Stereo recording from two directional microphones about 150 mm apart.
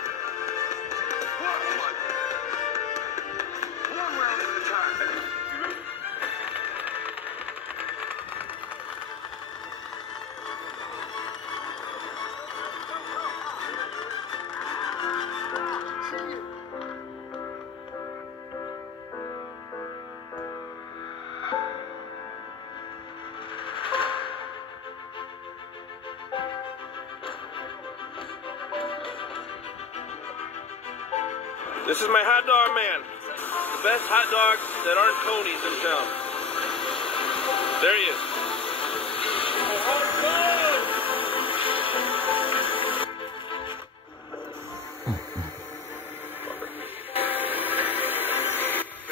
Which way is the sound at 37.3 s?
40° left (ahead or behind).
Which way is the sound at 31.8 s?
10° left (ahead or behind).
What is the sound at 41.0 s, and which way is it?
Music, 35° left (ahead or behind).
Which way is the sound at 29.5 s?
45° left (ahead or behind).